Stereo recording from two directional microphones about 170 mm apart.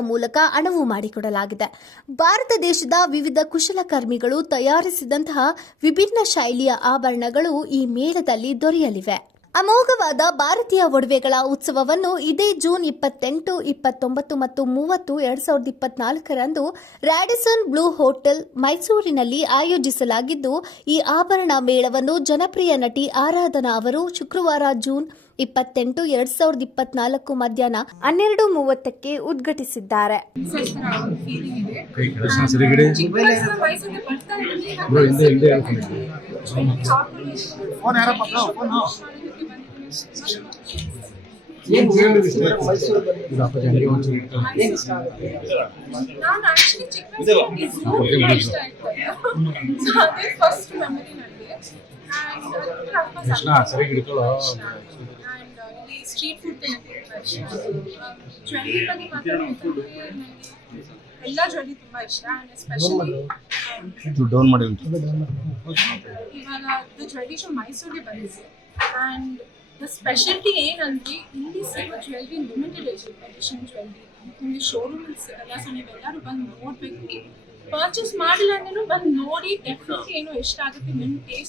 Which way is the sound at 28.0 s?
10° left (ahead or behind).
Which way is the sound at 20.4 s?
20° left (ahead or behind).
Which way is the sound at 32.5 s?
Centre (ahead or behind).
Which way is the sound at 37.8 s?
10° right (ahead or behind).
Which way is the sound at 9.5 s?
15° left (ahead or behind).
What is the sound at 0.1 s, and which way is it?
A woman's voice, 20° left (ahead or behind).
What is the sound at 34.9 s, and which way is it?
A woman's voice, 20° left (ahead or behind).